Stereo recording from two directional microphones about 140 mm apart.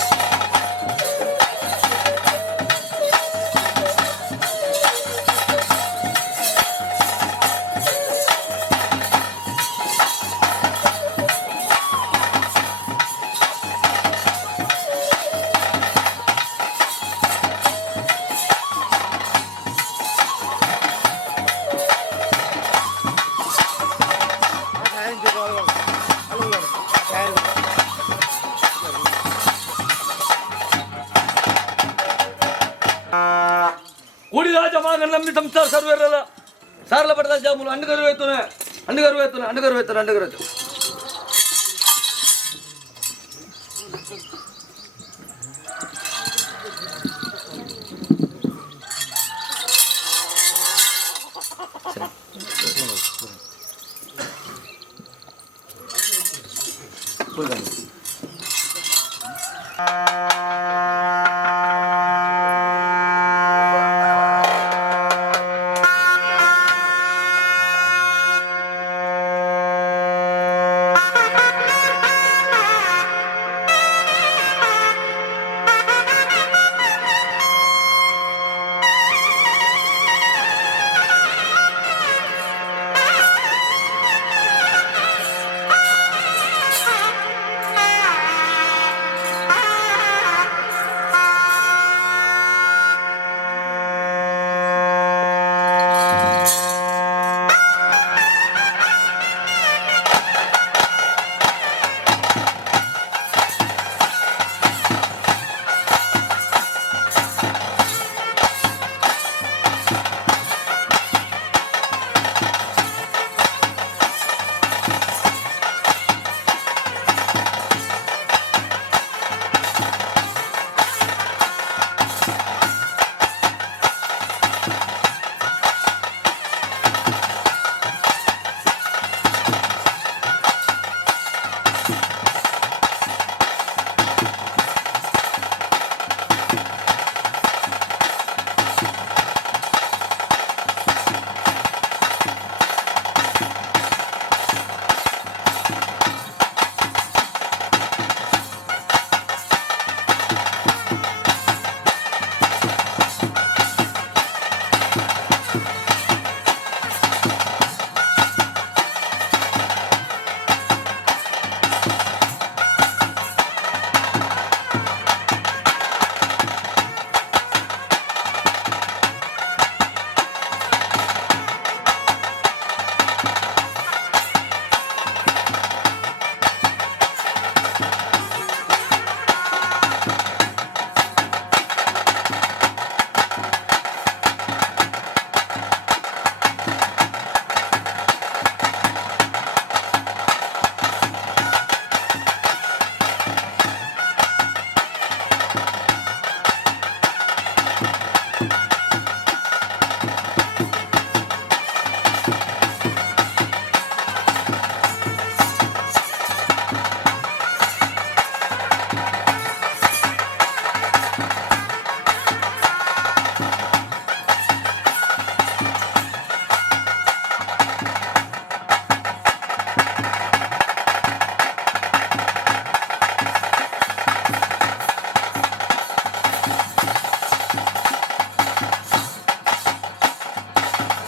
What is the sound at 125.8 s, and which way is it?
Music, 30° left (ahead or behind).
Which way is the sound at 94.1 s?
25° left (ahead or behind).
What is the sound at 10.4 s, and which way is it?
Music, 25° left (ahead or behind).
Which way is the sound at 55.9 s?
5° left (ahead or behind).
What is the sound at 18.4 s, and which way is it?
Music, 30° left (ahead or behind).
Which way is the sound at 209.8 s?
20° left (ahead or behind).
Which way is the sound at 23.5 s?
25° left (ahead or behind).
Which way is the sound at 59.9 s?
25° left (ahead or behind).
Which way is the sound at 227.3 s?
30° left (ahead or behind).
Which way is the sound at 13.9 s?
30° left (ahead or behind).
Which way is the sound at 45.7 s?
Centre (ahead or behind).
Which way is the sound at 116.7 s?
30° left (ahead or behind).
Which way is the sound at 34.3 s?
Centre (ahead or behind).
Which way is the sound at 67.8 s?
25° left (ahead or behind).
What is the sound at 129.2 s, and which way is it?
Music, 30° left (ahead or behind).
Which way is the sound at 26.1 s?
30° left (ahead or behind).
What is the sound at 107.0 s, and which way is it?
Music, 40° left (ahead or behind).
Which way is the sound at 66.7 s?
25° left (ahead or behind).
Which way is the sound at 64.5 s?
25° left (ahead or behind).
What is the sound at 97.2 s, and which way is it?
Music, 20° left (ahead or behind).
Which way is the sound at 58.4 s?
Centre (ahead or behind).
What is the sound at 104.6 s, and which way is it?
Music, 25° left (ahead or behind).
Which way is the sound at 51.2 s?
35° left (ahead or behind).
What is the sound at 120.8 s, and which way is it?
Music, 30° left (ahead or behind).